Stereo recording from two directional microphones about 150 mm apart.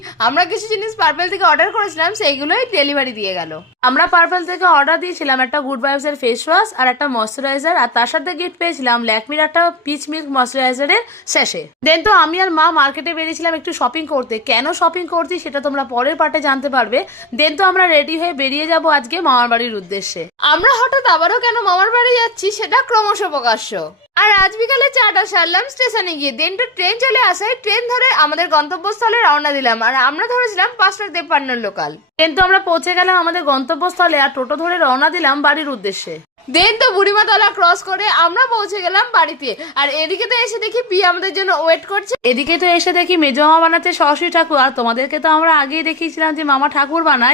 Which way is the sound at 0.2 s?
25° left (ahead or behind).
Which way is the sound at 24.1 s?
20° left (ahead or behind).